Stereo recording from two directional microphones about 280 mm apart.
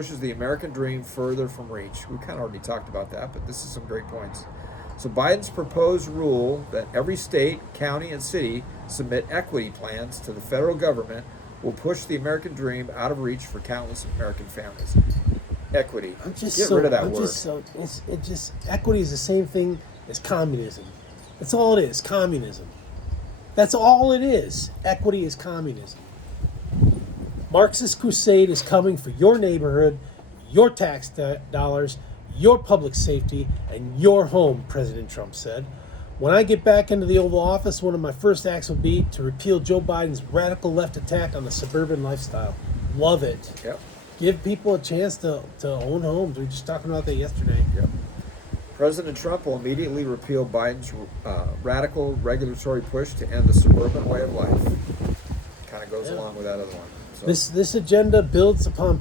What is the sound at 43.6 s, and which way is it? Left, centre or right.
Speech, centre.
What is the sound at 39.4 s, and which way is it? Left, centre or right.
Speech, centre.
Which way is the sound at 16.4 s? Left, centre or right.
Centre.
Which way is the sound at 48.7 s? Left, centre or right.
Centre.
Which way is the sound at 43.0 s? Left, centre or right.
Centre.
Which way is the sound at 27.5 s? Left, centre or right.
Centre.